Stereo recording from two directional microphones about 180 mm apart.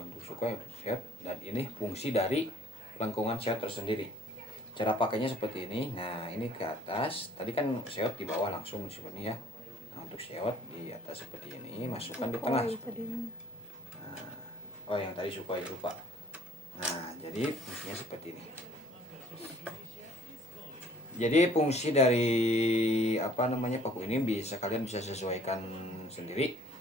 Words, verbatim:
busuknya sehat, dan ini fungsi dari lengkungan seot tersendiri. Cara pakainya seperti ini. Nah, ini ke atas. Tadi kan seot di bawah langsung seperti ini ya. Nah, untuk seot di atas seperti ini, masukkan di tengah. Nah, oh yang tadi suka ya lupa. Nah, jadi fungsinya seperti ini. Jadi fungsi dari apa namanya paku ini bisa kalian bisa sesuaikan sendiri.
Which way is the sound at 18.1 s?
35° left (ahead or behind).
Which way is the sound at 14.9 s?
30° left (ahead or behind).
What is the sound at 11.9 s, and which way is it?
Speech, 35° left (ahead or behind).